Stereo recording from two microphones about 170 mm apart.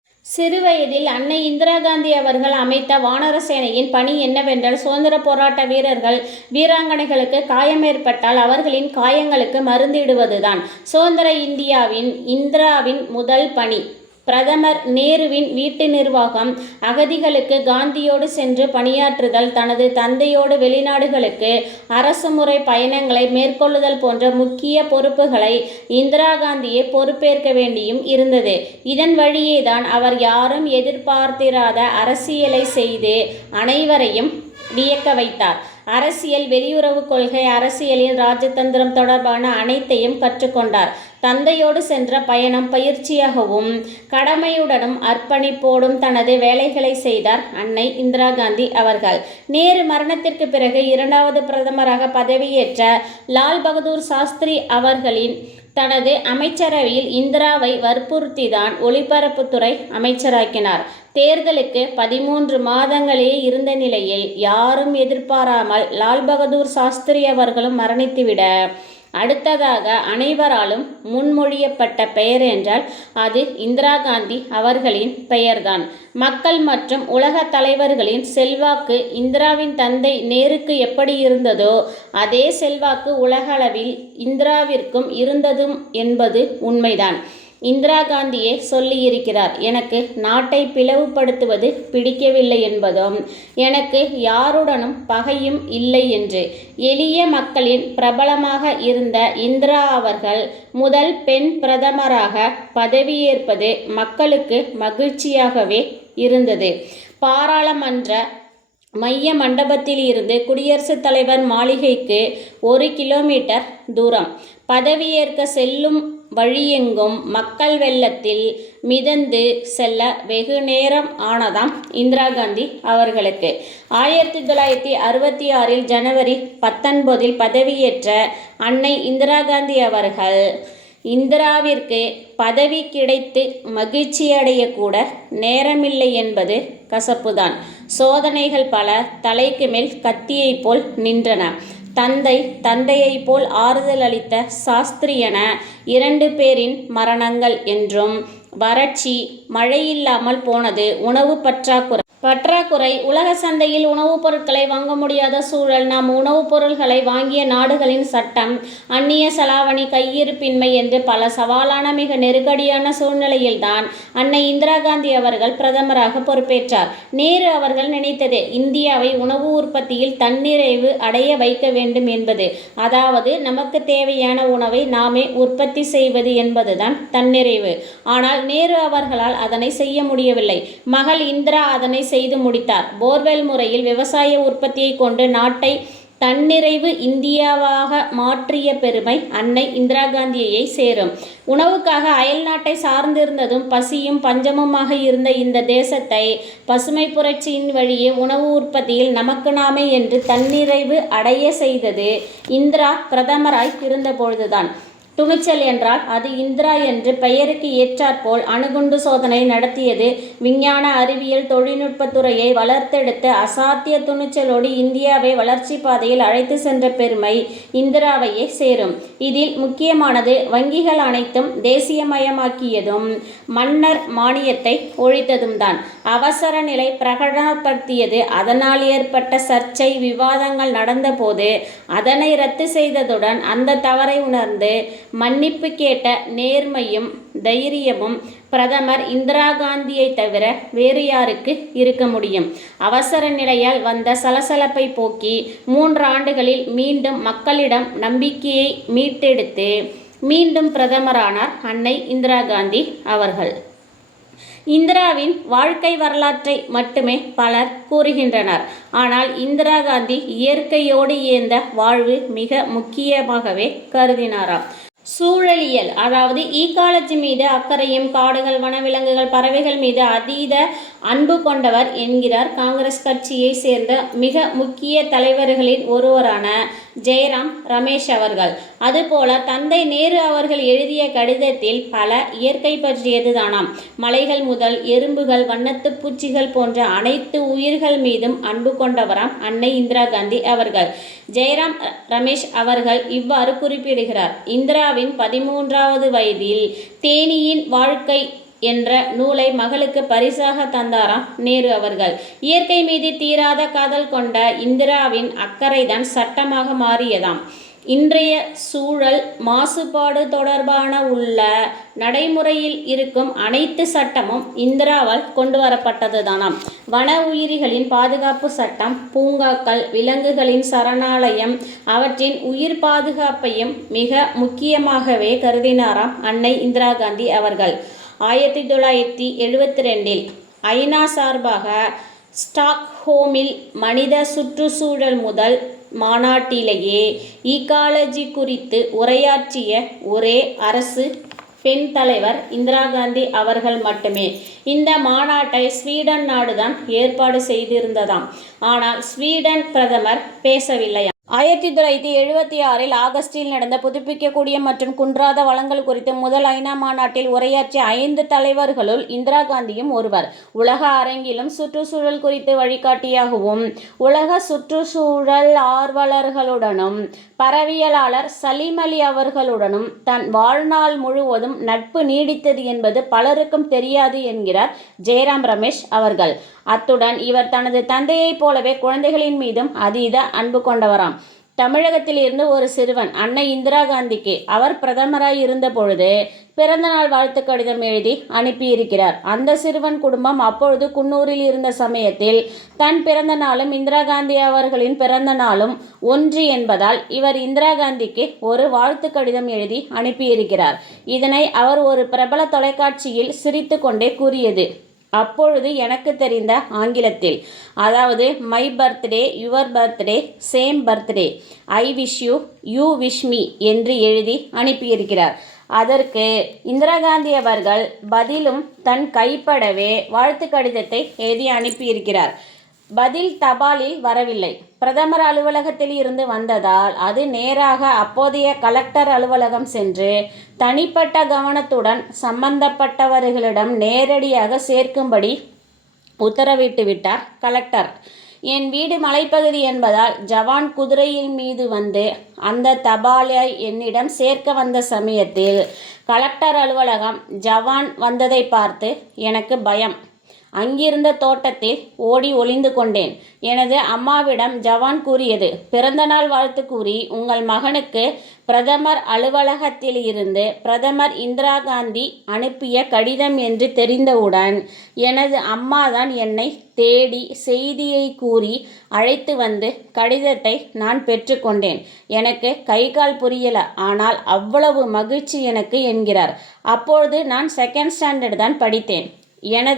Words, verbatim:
சிறுவயதில் அன்னை இந்திரா காந்தி அவர்கள் அமைத்த வானர சேனையின் பணி என்னவென்றால், சுதந்திர போராட்ட வீரர்கள் வீராங்கனைகளுக்கு காயம் ஏற்பட்டால் அவர்களின் காயங்களுக்கு மருந்திடுவதுதான் சுதந்திர இந்தியாவின் இந்திராவின் முதல் பணி. பிரதமர் நேருவின் வீட்டு நிர்வாகம், அகதிகளுக்கு காந்தியோடு சென்று பணியாற்றுதல், தனது தந்தையோடு வெளிநாடுகளுக்கு அரசுமுறை பயணங்களை மேற்கொள்ளுதல் போன்ற முக்கிய பொறுப்புகளை இந்திரா காந்தியே பொறுப்பேற்க வேண்டியும் இருந்தது. இதன் வழியேதான் அவர் யாரும் எதிர்பார்த்திராத அரசியலை செய்து அனைவரையும் வியக்க வைத்தார். அரசியல், வெளியுறவு கொள்கை, அரசியலின் ராஜதந்திரம் தொடர்பான அனைத்தையும் கற்றுக்கொண்டார். தந்தையோடு சென்ற பயணம் பயிற்சியாகவும் கடமையுடனும் அர்ப்பணிப்போடும் தனது வேலைகளை செய்தார் அன்னை இந்திரா காந்தி அவர்கள். நேரு மரணத்திற்கு பிறகு இரண்டாவது பிரதமராக பதவியேற்ற லால் பகதூர் சாஸ்திரி அவர்களின் தனது அமைச்சரவையில் இந்திராவை வற்புறுத்திதான் ஒலிபரப்புத்துறை அமைச்சராக்கினார். தேர்தலுக்கு பதிமூன்று மாதங்களே இருந்த நிலையில் யாரும் எதிர்பாராமல் லால் பகதூர் சாஸ்திரி அவர்களும் மரணித்துவிட, அடுத்ததாக அனைவராலும் முன்மொழியப்பட்ட பெயர் என்றால் அது இந்திரா காந்தி அவர்களின் பெயர்தான். மக்கள் மற்றும் உலக தலைவர்களின் செல்வாக்கு இந்திராவின் தந்தை நேருக்கு எப்படி இருந்ததோ அதே செல்வாக்கு உலகளவில் இந்திராவிற்கும் இருந்ததும் என்பது உண்மைதான். இந்திரா காந்தியே சொல்லியிருக்கிறார், எனக்கு நாட்டை பிளவுபடுத்துவது பிடிக்கவில்லை என்பதும், எனக்கு யாருடனும் பகையும் இல்லை என்று. எளிய மக்களின் பிரபலமாக இருந்த இந்திரா அவர்கள் முதல் பெண் பிரதமராக பதவியேற்பது மக்களுக்கு மகிழ்ச்சியாகவே இருந்தது. பாராளுமன்ற மைய மண்டபத்தில் இருந்து குடியரசுத் தலைவர் மாளிகைக்கு ஒரு கிலோமீட்டர் தூரம். பதவியேற்க செல்லும் வழியெங்கும் மக்கள் வெள்ளத்தில் மிதந்து செல்ல வெகு நேரம் ஆனதாம் இந்திரா காந்தி அவர்களுக்கு. ஆயிரத்தி தொள்ளாயிரத்தி அறுபத்தி ஆறில் ஜனவரி பத்தொன்பதில் பதவியேற்ற அன்னை இந்திரா காந்தி அவர்கள் இந்திராவிற்கு பதவி கிடைத்து மகிழ்ச்சியடைய கூட நேரமில்லை என்பது கசப்புதான். சோதனைகள் பல தலைக்கு மேல் கத்தியை போல் நின்றன. தந்தை தந்தையை போல் ஆறுதல் அளித்த சாஸ்திரி என இரண்டு பேரின் மரணங்கள் என்றும், வறட்சி, மழையில்லாமல் போனது, உணவு பற்றாக்குறை பற்றாக்குறை உலக சந்தையில் உணவுப் பொருட்களை வாங்க முடியாத சூழல், நாம் உணவுப் பொருள்களை வாங்கிய நாடுகளின் சட்டம், அந்நிய செலாவணி, கையிருப்பின்மை என்று பல சவாலான மிக நெருக்கடியான சூழ்நிலையில்தான் அன்னை இந்திரா காந்தி அவர்கள் பிரதமராக பொறுப்பேற்றார். நேரு அவர்கள் நினைத்தது இந்தியாவை உணவு உற்பத்தியில் தன்னிறைவு அடைய வைக்க வேண்டும் என்பது. அதாவது நமக்கு தேவையான உணவை நாமே உற்பத்தி செய்வது என்பதுதான் தன்னிறைவு. ஆனால் நேரு அவர்களால் அதனை செய்ய முடியவில்லை. மகள் இந்திரா அதனை செய்து முடித்தார். போர்வெல் முறையில் விவசாய உற்பத்தியை கொண்டு நாட்டை தன்னிறைவு இந்தியாவாக மாற்றிய பெருமை அன்னை இந்திரா காந்தியை சேரும். உணவுக்காக அயல் நாட்டை சார்ந்திருந்ததும் பசியும் பஞ்சமுமாக இருந்த இந்த தேசத்தை பசுமை புரட்சியின் வழியே உணவு உற்பத்தியில் நமக்கு நாமே என்று தன்னிறைவு அடைய செய்தது இந்திரா பிரதமராய் இருந்த பொழுதுதான். துணிச்சல் என்றால் அது இந்திரா என்று பெயருக்கு ஏற்றாற்போல் அணுகுண்டு சோதனை நடத்தியது. விஞ்ஞான, அறிவியல், தொழில்நுட்பத்துறையை வளர்த்தெடுத்து அசாத்திய துணிச்சலோடு இந்தியாவை வளர்ச்சி பாதையில் அழைத்து சென்ற பெருமை இந்திராவையே சேரும். இதில் முக்கியமானது வங்கிகள் அனைத்தும் தேசியமயமாக்கியதும் மன்னர் மானியத்தை ஒழித்ததும் தான். அவசர நிலை பிரகடனப்படுத்தியது. அதனால் ஏற்பட்ட சர்ச்சை, விவாதங்கள் நடந்தபோது அதனை ரத்து செய்ததுடன் அந்த தவறை உணர்ந்து மன்னிப்பு கேட்ட நேர்மையும் தைரியமும் பிரதமர் இந்திரா காந்தியை தவிர வேறு யாருக்கு இருக்க முடியும்? அவசர நிலையால் வந்த சலசலப்பை போக்கி மூன்று ஆண்டுகளில் மீண்டும் மக்களிடம் நம்பிக்கையை மீட்டெடுத்து மீண்டும் பிரதமரானார் அன்னை இந்திரா காந்தி அவர்கள். இந்திராவின் வாழ்க்கை வரலாற்றை மட்டுமே பலர் கூறுகின்றனர். ஆனால் இந்திரா காந்தி இயற்கையோடு இயைந்த வாழ்வு மிக முக்கியமாகவே கருதினாராம். சூழலியல், அதாவது ஈகாலஜி மீது அக்கறையும் காடுகள், வனவிலங்குகள், பறவைகள் மீது அதீத அன்பு கொண்டவர் என்கிறார் காங்கிரஸ் கட்சியை சேர்ந்த மிக முக்கிய தலைவர்களின் ஒருவரான ஜெயராம் ரமேஷ் அவர்கள். அதுபோல தந்தை நேரு அவர்கள் எழுதிய கடிதத்தில் பல இயற்கை பற்றியது தானாம். மலைகள் முதல் எறும்புகள், வண்ணத்து பூச்சிகள் போன்ற அனைத்து உயிர்கள் மீதும் அன்பு கொண்டவராம் அன்னை இந்திரா காந்தி அவர்கள். ஜெயராம் ரமேஷ் அவர்கள் இவ்வாறு குறிப்பிடுகிறார். இந்திராவின் பதிமூன்றாவது வயதில் தேனியின் வாழ்க்கை என்ற நூலை மகளுக்கு பரிசாக தந்தாராம் நேரு அவர்கள். இயற்கை மீது தீராத காதல் கொண்ட இந்திராவின் அக்கறைதான் சட்டமாக மாறியதாம். இன்றைய சூழல் மாசுபாடு தொடர்பான உள்ள நடைமுறையில் இருக்கும் அனைத்து சட்டமும் இந்திராவால் கொண்டு வரப்பட்டது தானாம். வன உயிரிகளின் பாதுகாப்பு சட்டம், பூங்காக்கள், விலங்குகளின் சரணாலயம், அவற்றின் உயிர் பாதுகாப்பையும் மிக முக்கியமாகவே கருதினாராம் அன்னை இந்திரா காந்தி அவர்கள். ஆயிரத்தி தொள்ளாயிரத்தி எழுபத்தி ரெண்டில் ஐநா சார்பாக ஸ்டாக்ஹோமில் மனித சுற்றுச்சூழல் முதல் மாநாட்டிலேயே ஈகாலஜி குறித்து உரையாற்றிய ஒரே அரசு பெண் தலைவர் இந்திரா காந்தி அவர்கள் மட்டுமே. இந்த மாநாட்டை ஸ்வீடன் நாடுதான் ஏற்பாடு செய்திருந்ததாம். ஆனால் ஸ்வீடன் பிரதமர் பேசவில்லையாம். ஆயிரத்தி தொள்ளாயிரத்தி எழுபத்தி ஆறில் ஆகஸ்டில் நடந்த புதுப்பிக்கக்கூடிய மற்றும் குன்றாத வளங்கள் குறித்து முதல் ஐநா மாநாட்டில் உரையாற்றிய ஐந்து தலைவர்களுள் இந்திரா காந்தியும் ஒருவர். உலக அரங்கிலும் சுற்றுச்சூழல் குறித்து வழிகாட்டியாகவும் உலக சுற்றுச்சூழல் ஆர்வலர்களுடனும் பறவையலாளர் சலீம் அலி அவர்களுடனும் தன் வாழ்நாள் முழுவதும் நட்பு நீடித்தது என்பது பலருக்கும் தெரியாது என்கிறார் ஜெயராம் ரமேஷ் அவர்கள். அத்துடன் இவர் தனது தந்தையைப் போலவே குழந்தைகளின் மீதும் அதீத அன்பு கொண்டவராம். தமிழகத்தில் இருந்து ஒரு சிறுவன் அன்னை இந்திரா காந்திக்கு அவர் பிரதமராய் இருந்த பொழுது பிறந்தநாள் வாழ்த்து கடிதம் எழுதி அனுப்பியிருக்கிறார். அந்த சிறுவன் குடும்பம் அப்பொழுது குன்னூரில் இருந்த சமயத்தில் தன் பிறந்த நாளும் இந்திரா காந்தி அவர்களின் பிறந்த நாளும் ஒன்று என்பதால் இவர் இந்திரா காந்திக்கு ஒரு வாழ்த்து கடிதம் எழுதி அனுப்பியிருக்கிறார். இதனை அவர் ஒரு பிரபல தொலைக்காட்சியில் சிரித்து கொண்டே கூறியது, அப்பொழுது எனக்கு தெரிந்த ஆங்கிலத்தில், அதாவது my birthday, your birthday, same birthday, I wish you, you wish me என்று எழுதி அனுப்பியிருக்கிறார். அதற்கு இந்திரா காந்தி அவர்கள் பதிலும் தன் கைப்படவே வாழ்த்து கடிதத்தை எழுதி அனுப்பியிருக்கிறார். பதில் தபாலில் வரவில்லை. பிரதமர் அலுவலகத்தில் இருந்து வந்ததால் அது நேராக அப்போதைய கலெக்டர் அலுவலகம் சென்று தனிப்பட்ட கவனத்துடன் சம்பந்தப்பட்டவர்களிடம் நேரடியாக சேர்க்கும்படி உத்தரவிட்டு விட்டார் கலெக்டர். என் வீடு மலைப்பகுதி என்பதால் ஜவான் குதிரையின் மீது வந்து அந்த தபாலை என்னிடம் சேர்க்க வந்த சமயத்தில் கலெக்டர் அலுவலகம் ஜவான் வந்ததை பார்த்து எனக்கு பயம். அங்கிருந்த தோட்டத்தில் ஓடி ஒளிந்து கொண்டேன். எனது அம்மாவிடம் ஜவான் கூறியது, பிறந்த நாள் வாழ்த்து கூறி உங்கள் மகனுக்கு பிரதமர் அலுவலகத்தில் இருந்து பிரதமர் இந்திரா காந்தி அனுப்பிய கடிதம் என்று தெரிந்தவுடன் எனது அம்மாதான் என்னை தேடி செய்தியை கூறி அழைத்து வந்து கடிதத்தை நான் பெற்றுக்கொண்டேன். எனக்கு கை கால் புரியல, ஆனால் அவ்வளவு மகிழ்ச்சி எனக்கு என்கிறார். அப்பொழுது நான் செகண்ட் ஸ்டாண்டர்ட் தான் படித்தேன். எனது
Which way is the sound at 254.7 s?
40° right (ahead or behind).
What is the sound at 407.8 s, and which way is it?
A woman's voice, 30° right (ahead or behind).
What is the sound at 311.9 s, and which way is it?
A woman's voice, 40° right (ahead or behind).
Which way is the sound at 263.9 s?
40° right (ahead or behind).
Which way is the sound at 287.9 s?
40° right (ahead or behind).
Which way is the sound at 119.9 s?
40° right (ahead or behind).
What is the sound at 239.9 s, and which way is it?
A woman's voice, 40° right (ahead or behind).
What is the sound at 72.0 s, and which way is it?
A woman's voice, 40° right (ahead or behind).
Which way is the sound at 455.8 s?
25° right (ahead or behind).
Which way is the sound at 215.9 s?
35° right (ahead or behind).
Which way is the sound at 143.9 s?
40° right (ahead or behind).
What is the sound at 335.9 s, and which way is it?
A woman's voice, 40° right (ahead or behind).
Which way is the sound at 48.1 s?
40° right (ahead or behind).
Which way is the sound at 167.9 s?
40° right (ahead or behind).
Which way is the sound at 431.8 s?
25° right (ahead or behind).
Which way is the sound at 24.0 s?
40° right (ahead or behind).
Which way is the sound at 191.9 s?
40° right (ahead or behind).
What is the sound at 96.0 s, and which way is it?
A woman's voice, 40° right (ahead or behind).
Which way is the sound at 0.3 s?
45° right (ahead or behind).